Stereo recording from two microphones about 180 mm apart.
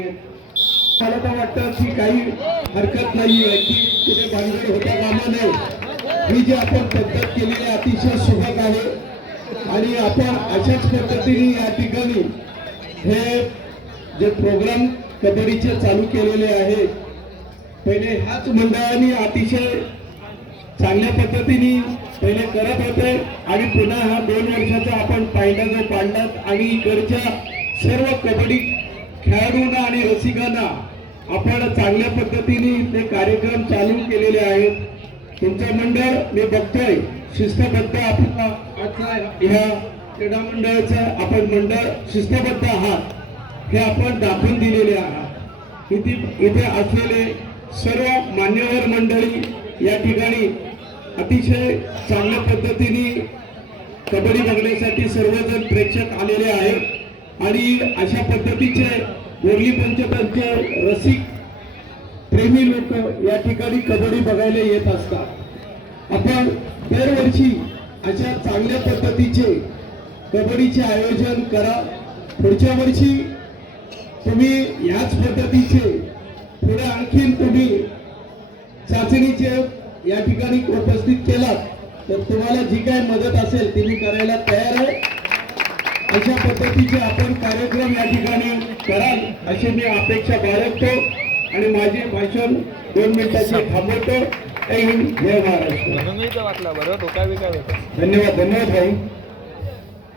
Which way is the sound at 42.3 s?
65° left (ahead or behind).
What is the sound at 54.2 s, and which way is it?
A man's voice, 60° left (ahead or behind).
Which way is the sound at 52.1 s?
55° left (ahead or behind).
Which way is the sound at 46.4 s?
65° left (ahead or behind).